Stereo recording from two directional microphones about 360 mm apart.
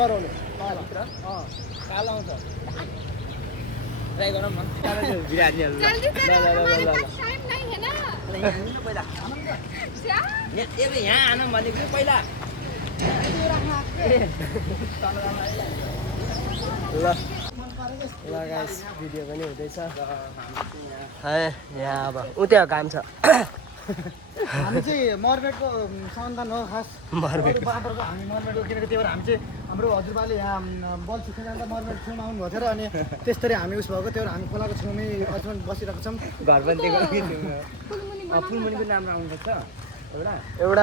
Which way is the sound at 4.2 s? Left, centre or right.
Centre.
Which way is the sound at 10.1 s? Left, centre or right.
Left.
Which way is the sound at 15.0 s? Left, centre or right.
Left.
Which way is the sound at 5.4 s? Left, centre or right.
Left.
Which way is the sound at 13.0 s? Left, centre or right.
Right.